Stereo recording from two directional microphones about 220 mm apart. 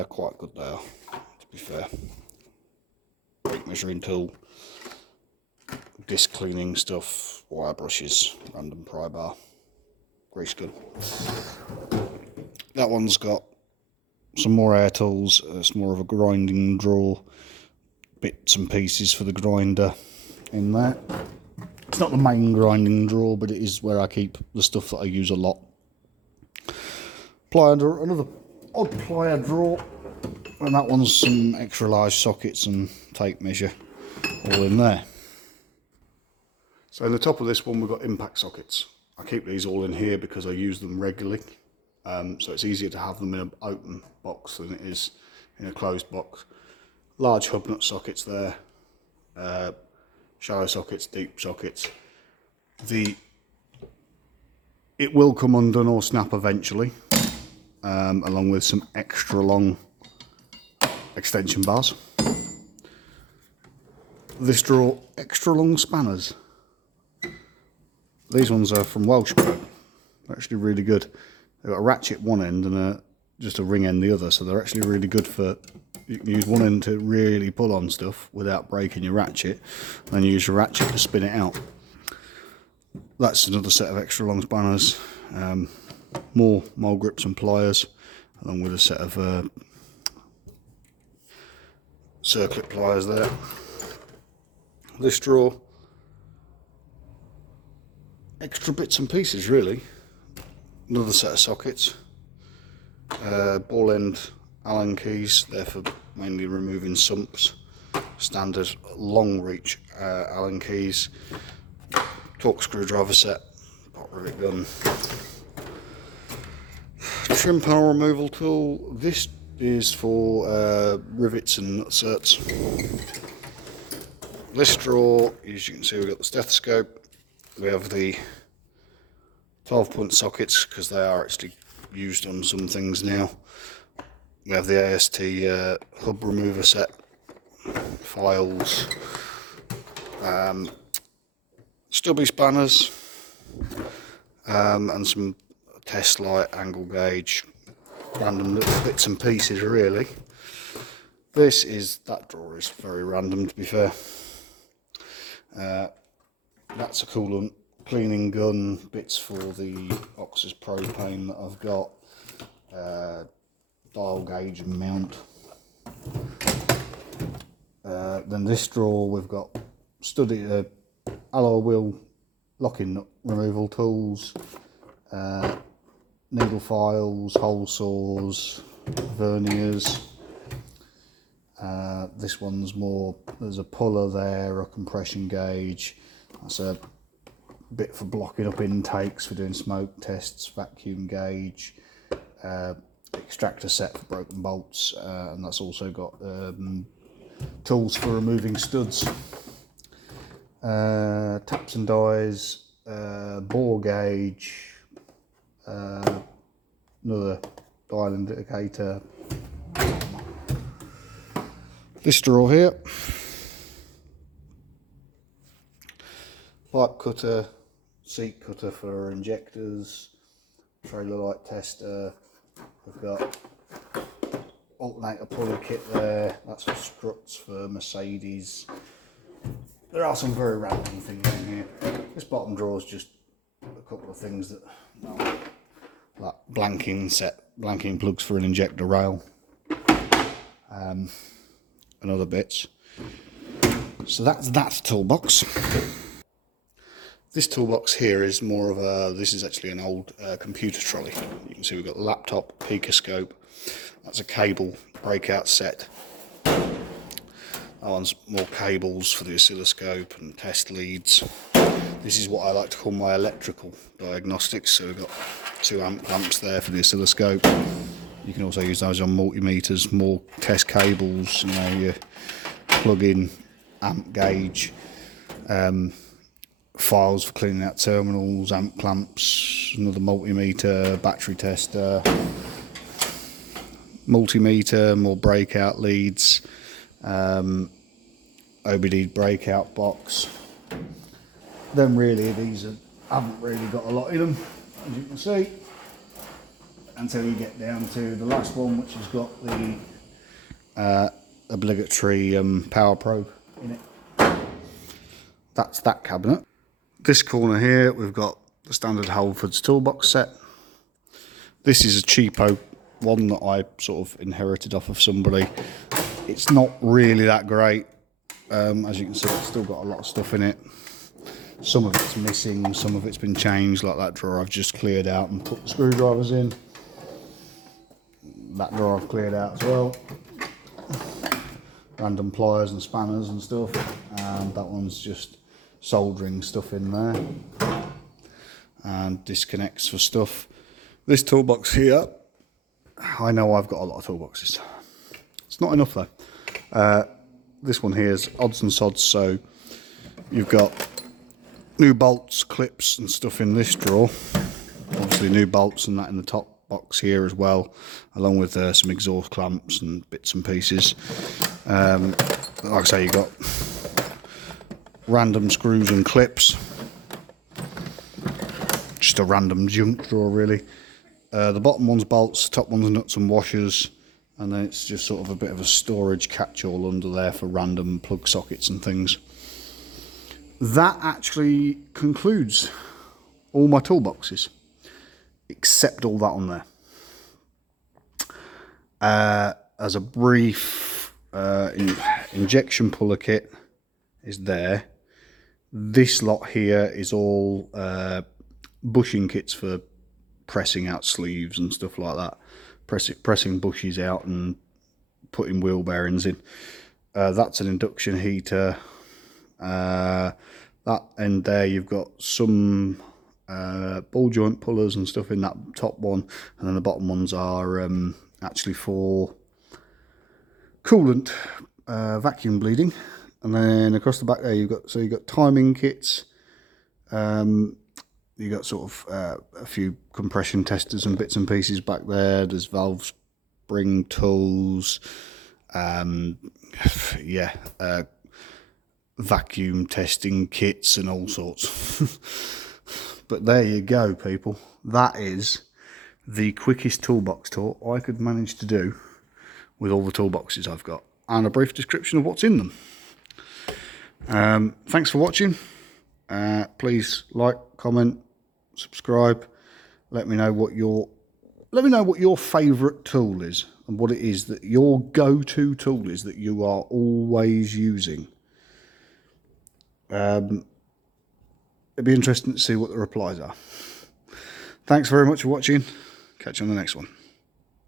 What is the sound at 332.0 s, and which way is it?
Speech, 25° right (ahead or behind).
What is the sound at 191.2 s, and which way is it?
Speech, 20° right (ahead or behind).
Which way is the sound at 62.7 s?
30° right (ahead or behind).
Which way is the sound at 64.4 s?
35° right (ahead or behind).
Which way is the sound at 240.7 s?
25° right (ahead or behind).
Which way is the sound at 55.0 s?
20° right (ahead or behind).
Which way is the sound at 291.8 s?
30° right (ahead or behind).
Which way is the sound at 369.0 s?
50° right (ahead or behind).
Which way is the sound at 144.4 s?
45° right (ahead or behind).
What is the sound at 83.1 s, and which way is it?
Speech, 30° right (ahead or behind).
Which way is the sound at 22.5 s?
25° right (ahead or behind).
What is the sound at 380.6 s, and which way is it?
Speech, 20° right (ahead or behind).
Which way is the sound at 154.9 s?
30° right (ahead or behind).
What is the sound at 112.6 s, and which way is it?
Speech, 45° right (ahead or behind).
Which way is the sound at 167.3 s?
20° right (ahead or behind).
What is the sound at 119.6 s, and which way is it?
Speech, 25° right (ahead or behind).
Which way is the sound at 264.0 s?
45° right (ahead or behind).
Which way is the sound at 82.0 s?
40° right (ahead or behind).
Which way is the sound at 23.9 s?
20° right (ahead or behind).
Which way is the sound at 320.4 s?
50° right (ahead or behind).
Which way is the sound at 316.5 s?
35° right (ahead or behind).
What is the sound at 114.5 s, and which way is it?
Speech, 45° right (ahead or behind).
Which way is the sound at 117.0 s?
45° right (ahead or behind).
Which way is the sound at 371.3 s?
35° right (ahead or behind).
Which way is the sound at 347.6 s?
15° right (ahead or behind).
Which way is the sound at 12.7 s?
35° right (ahead or behind).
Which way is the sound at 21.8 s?
10° right (ahead or behind).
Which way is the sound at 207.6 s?
Centre (ahead or behind).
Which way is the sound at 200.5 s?
25° right (ahead or behind).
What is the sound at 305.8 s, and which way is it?
Speech, 15° right (ahead or behind).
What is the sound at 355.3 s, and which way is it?
Speech, 40° right (ahead or behind).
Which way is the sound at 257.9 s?
40° right (ahead or behind).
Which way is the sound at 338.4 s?
35° right (ahead or behind).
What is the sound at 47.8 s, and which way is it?
A man's voice, 25° right (ahead or behind).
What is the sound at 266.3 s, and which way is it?
Speech, 40° right (ahead or behind).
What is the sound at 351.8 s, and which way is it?
Speech, 50° right (ahead or behind).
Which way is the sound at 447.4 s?
15° right (ahead or behind).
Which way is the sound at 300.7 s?
30° right (ahead or behind).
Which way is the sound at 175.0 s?
20° right (ahead or behind).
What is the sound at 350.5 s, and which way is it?
Speech, 40° right (ahead or behind).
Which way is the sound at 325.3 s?
20° right (ahead or behind).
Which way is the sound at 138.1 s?
45° right (ahead or behind).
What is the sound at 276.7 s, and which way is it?
Speech, 40° right (ahead or behind).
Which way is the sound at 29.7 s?
5° left (ahead or behind).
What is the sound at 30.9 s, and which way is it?
Speech, 30° right (ahead or behind).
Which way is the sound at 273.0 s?
45° right (ahead or behind).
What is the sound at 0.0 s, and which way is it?
Speech, 30° right (ahead or behind).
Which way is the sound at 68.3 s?
25° right (ahead or behind).